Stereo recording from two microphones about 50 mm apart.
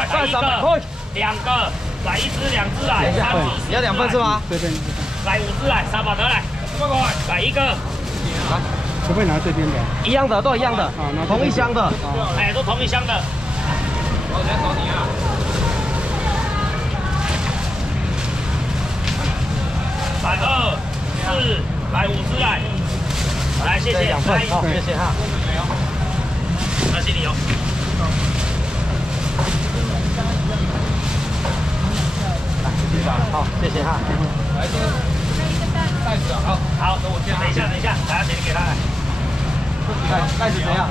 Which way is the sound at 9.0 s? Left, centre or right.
Right.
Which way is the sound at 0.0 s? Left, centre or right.
Centre.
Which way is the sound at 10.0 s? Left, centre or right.
Centre.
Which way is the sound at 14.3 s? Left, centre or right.
Centre.